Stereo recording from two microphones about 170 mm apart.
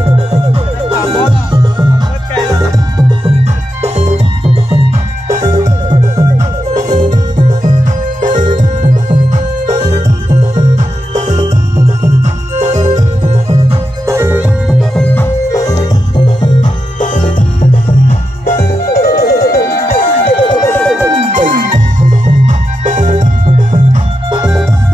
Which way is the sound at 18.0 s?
60° left (ahead or behind).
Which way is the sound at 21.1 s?
40° right (ahead or behind).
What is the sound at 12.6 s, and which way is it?
Music, 40° right (ahead or behind).